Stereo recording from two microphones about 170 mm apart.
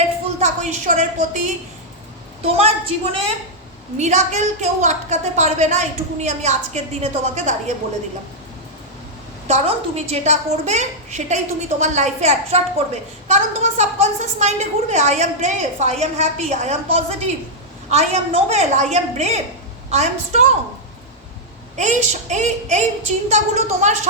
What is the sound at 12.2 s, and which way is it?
A woman's voice, 40° right (ahead or behind).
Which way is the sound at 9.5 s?
40° right (ahead or behind).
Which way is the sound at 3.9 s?
45° right (ahead or behind).